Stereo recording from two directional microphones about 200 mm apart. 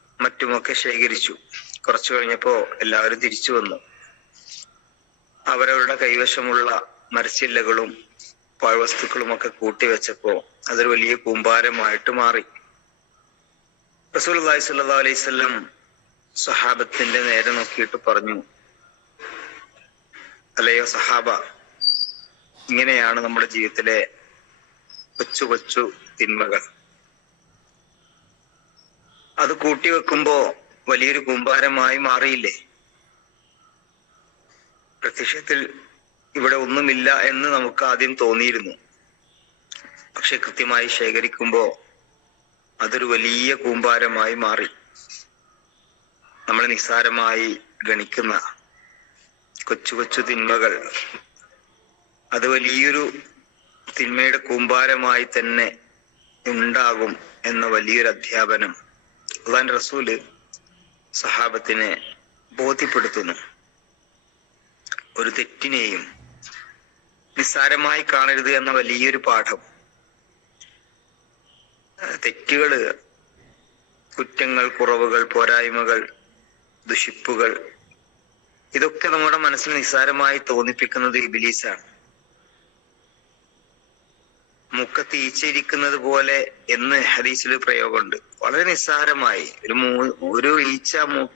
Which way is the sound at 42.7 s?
55° left (ahead or behind).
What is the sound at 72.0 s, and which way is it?
A man's voice, 55° left (ahead or behind).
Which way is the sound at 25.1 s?
55° left (ahead or behind).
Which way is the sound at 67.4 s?
50° left (ahead or behind).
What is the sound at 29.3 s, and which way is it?
A man's voice, 55° left (ahead or behind).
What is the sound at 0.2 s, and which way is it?
A man's voice, 55° left (ahead or behind).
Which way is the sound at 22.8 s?
55° left (ahead or behind).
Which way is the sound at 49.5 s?
55° left (ahead or behind).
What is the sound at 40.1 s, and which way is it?
A man's voice, 55° left (ahead or behind).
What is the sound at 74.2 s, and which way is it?
A man's voice, 55° left (ahead or behind).